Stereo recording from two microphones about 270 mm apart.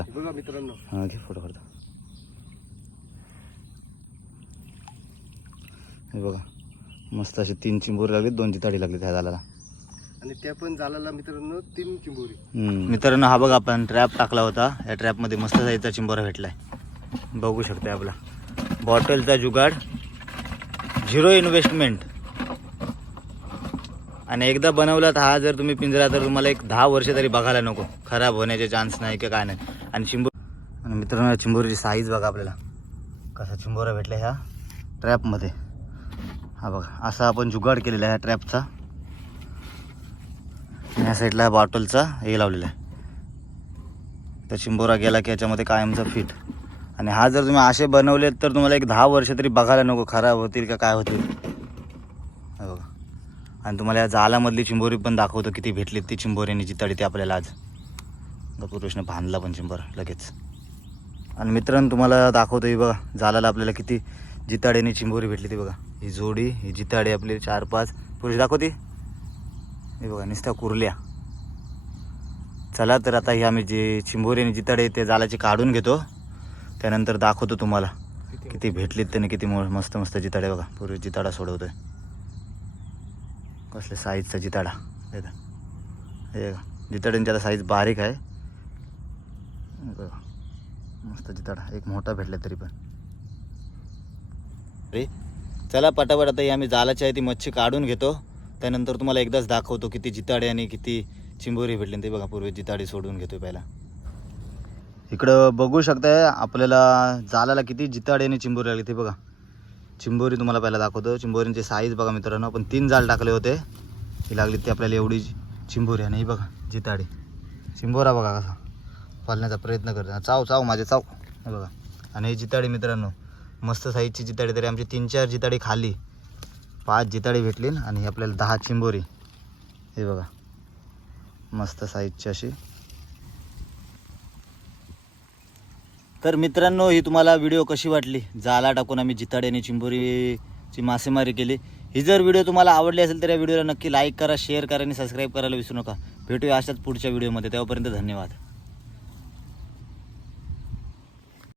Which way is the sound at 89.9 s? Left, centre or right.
Centre.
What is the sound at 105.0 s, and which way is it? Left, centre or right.
Speech, centre.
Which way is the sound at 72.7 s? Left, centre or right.
Centre.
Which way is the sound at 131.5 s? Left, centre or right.
Centre.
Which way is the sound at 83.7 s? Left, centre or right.
Centre.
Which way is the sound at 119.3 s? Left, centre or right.
Centre.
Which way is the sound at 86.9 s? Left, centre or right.
Centre.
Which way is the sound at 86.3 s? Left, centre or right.
Centre.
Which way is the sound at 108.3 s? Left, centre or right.
Centre.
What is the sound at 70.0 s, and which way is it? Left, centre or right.
Speech, centre.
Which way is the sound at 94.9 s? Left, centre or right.
Centre.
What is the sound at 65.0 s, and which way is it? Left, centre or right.
Speech, centre.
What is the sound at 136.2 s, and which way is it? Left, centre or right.
Speech, centre.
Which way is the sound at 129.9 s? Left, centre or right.
Centre.